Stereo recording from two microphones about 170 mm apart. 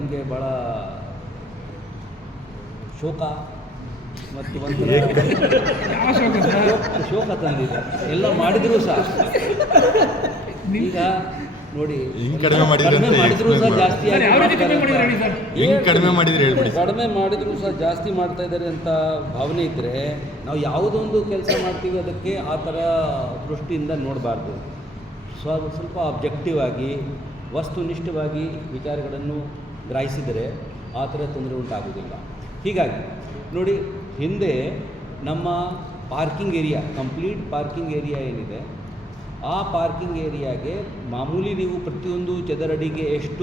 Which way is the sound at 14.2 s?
60° left (ahead or behind).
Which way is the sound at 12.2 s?
30° left (ahead or behind).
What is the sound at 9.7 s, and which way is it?
Speech, 70° right (ahead or behind).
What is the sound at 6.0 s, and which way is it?
Speech, 65° left (ahead or behind).